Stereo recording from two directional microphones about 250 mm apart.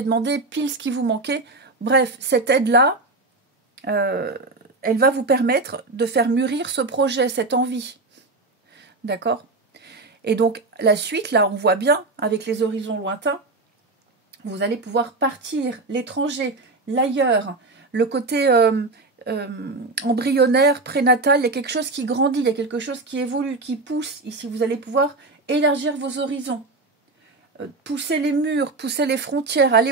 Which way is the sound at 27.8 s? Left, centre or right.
Right.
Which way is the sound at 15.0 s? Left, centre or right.
Right.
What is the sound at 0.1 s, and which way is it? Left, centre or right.
A woman's voice, right.